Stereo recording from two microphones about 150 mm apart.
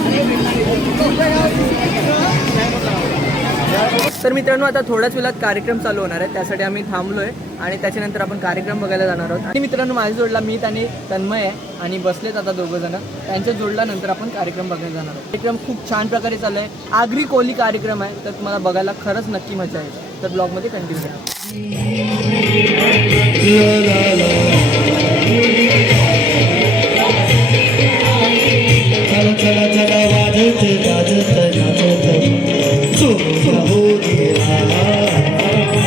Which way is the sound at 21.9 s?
50° right (ahead or behind).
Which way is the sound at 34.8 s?
30° right (ahead or behind).